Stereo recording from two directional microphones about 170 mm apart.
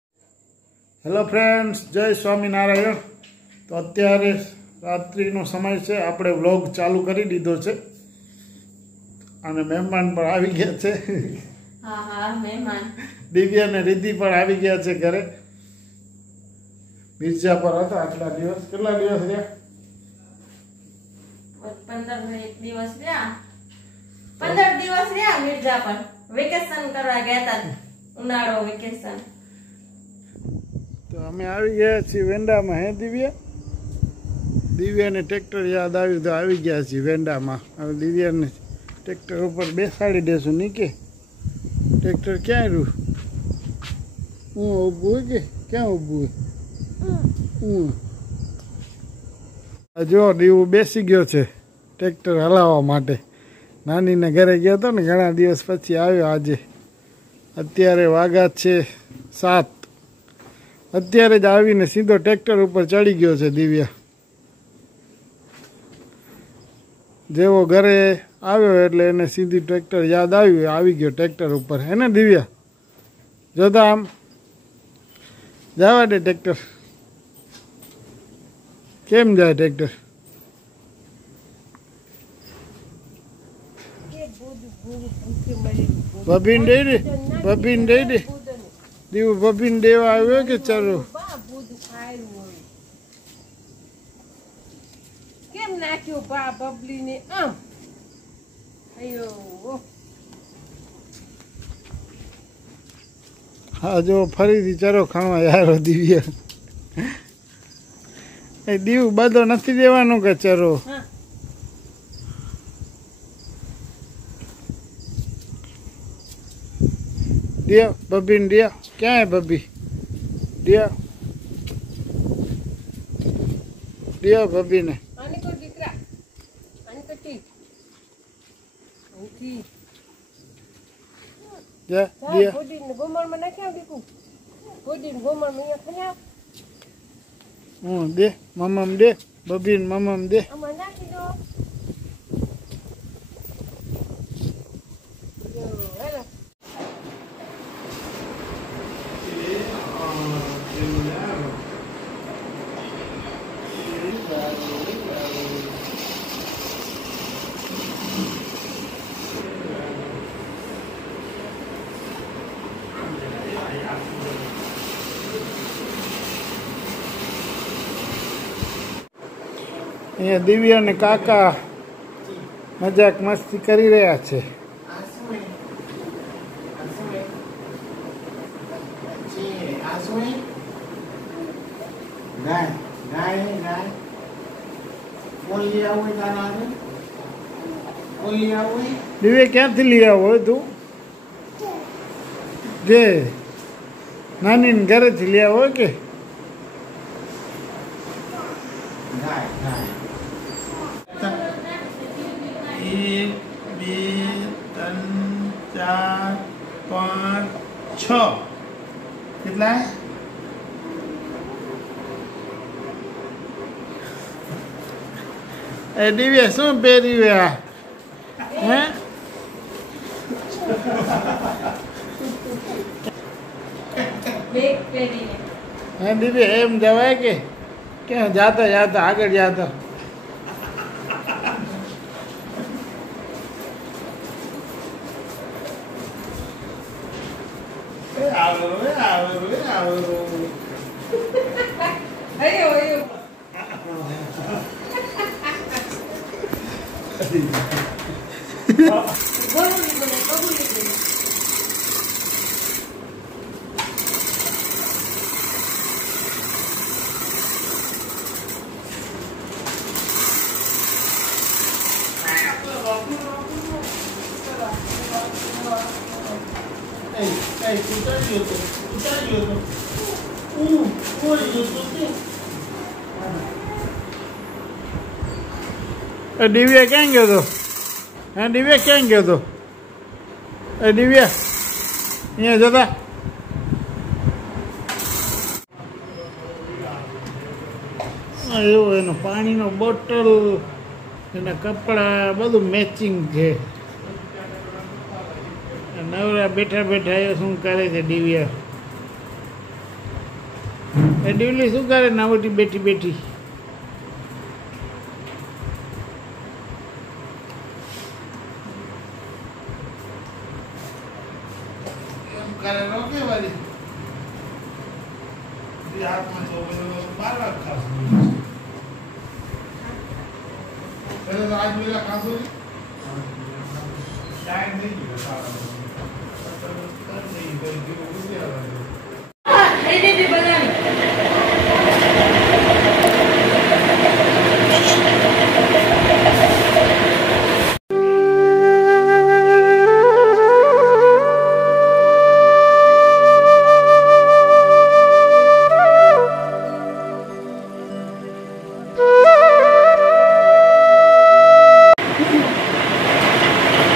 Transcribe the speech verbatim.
Hello friends, जय स्वामीनारायण। तो अत्यारे रात्रिनो समय है, आपणे व्लॉग चालू करी दीधो छे अने मेहमान पण आवी गया छे। हां हां मेहमान दिव्या ने रिद्धि पण आवी गया छे घरे। मिर्जा पर हता आटला दिवस, કેટલા દિવસ રહ્યા? पंद्रह दिवस રહ્યા। पंद्रह दिवस રહ્યા मिर्जा पर। वेकेशन करवा गया था, उनाळो वेकेशन। तो अमे आवी गया छी वेंडा में। हे दिव्या, दिव्या ने ट्रेक्टर याद आवी तो आवी गया छी वेंडा में। हवे दिव्या ने ट्रेक्टर ऊपर बेसाड़ी देसुं। नीके ट्रेक्टर क्या रू हूँ ऊभू के क्या ऊभू जो दीवू बेसी गयो छे ट्रेक्टर हलावा माटे। नानी ने घरे गयो तो ने घणा दिवस पछी आव्यो आजे। अत्यारे वागा छे सात। अत्यारे ज आवीने सीधो ट्रेक्टर ऊपर चढ़ी गयो छे दिव्या। जेवो घरे आव्यो एटले एने सीधी ट्रेक्टर याद आवी आवी गयो ट्रेक्टर ऊपर। है ने दिव्या? जोता आम जावा दे ट्रेक्टर। केम जाए ट्रेक्टर? बबीन दे दे, बबीन दे दे। दीवू बबीन देवा आव्यो के चलो? केम नाख्यो बा बबली ने आम? अयो हाँ जो फरीथी चरो खावा यारो दिव्या। ए दीवू बधो नथी देवानो के चरो? हाँ। दिया बबीन दिया। क्या है बबी? दिया दिया बबी ने आने को दिकरा आने को टी ओके जा दिया गोदी ने गोमर में नाख्या दीकू गोदी ने गोमर में खन्या हूं दे मम्मम दे बबीन मम्मम दे अम्मा नाखी दो। अँ दिव्या ने काका मजाक मस्ती करी रहा है। दिव्या क्या थी लिया हो तू? જે નાનીને ઘરેથી લઈ આવો કે એક બે ત્રણ ચાર પાંચ છ કેટલા એ દિવ્ય શું પહેર્યું હે હા દિવ્ય એમ જવાય કે ક્યાં જાતા જાતા આગળ જાતા આવરો આવરો આવરો અયો અયો Ei, ei, tu tá junto, tu tá junto. Uh, oi, junto sim. A Divya ક્યાં ગયો તો? હા દિવ્યા ક્યાં ગયો તો? એ દિવ્યા અહીંયા જતા એવું એનો પાણીનો બોટલ એના કપડાં બધું મેચિંગ છે. નવરા બેઠા બેઠા એ શું કરે છે દિવ્યા? એ દિવલી શું કરે નવટી બેઠી બેઠી? એમ કરે રોકે વાળી હાથમાં તો બાર વાર ખાશું પહેલા તો આજ વેલા ખાશું ટાઈમ નહીં ગયો સારા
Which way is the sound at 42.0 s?
Centre (ahead or behind).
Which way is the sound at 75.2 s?
5° left (ahead or behind).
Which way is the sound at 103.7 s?
Centre (ahead or behind).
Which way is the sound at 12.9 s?
10° right (ahead or behind).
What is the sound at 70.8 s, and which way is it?
A man's voice, 10° left (ahead or behind).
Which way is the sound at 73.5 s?
10° left (ahead or behind).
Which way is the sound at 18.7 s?
Centre (ahead or behind).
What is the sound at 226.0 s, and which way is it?
A man's voice, 5° left (ahead or behind).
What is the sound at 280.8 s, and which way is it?
Speech, 10° left (ahead or behind).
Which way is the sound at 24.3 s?
20° left (ahead or behind).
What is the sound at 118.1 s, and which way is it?
Speech, 5° left (ahead or behind).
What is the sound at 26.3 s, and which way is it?
Speech, 15° left (ahead or behind).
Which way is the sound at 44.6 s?
30° right (ahead or behind).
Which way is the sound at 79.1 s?
10° left (ahead or behind).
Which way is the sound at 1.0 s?
10° left (ahead or behind).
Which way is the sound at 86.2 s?
Centre (ahead or behind).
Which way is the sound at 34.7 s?
Centre (ahead or behind).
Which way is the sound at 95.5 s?
10° left (ahead or behind).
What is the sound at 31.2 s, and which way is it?
Speech, 5° left (ahead or behind).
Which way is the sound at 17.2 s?
5° right (ahead or behind).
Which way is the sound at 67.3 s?
5° left (ahead or behind).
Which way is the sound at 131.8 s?
5° left (ahead or behind).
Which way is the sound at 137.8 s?
5° left (ahead or behind).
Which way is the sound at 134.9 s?
25° left (ahead or behind).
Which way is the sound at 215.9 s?
10° left (ahead or behind).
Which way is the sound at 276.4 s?
10° left (ahead or behind).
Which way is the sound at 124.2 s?
Centre (ahead or behind).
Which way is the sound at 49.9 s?
5° left (ahead or behind).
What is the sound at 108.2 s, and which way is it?
Speech, 5° left (ahead or behind).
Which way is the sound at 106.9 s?
Centre (ahead or behind).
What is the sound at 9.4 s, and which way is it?
Speech, 5° left (ahead or behind).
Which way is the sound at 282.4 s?
10° left (ahead or behind).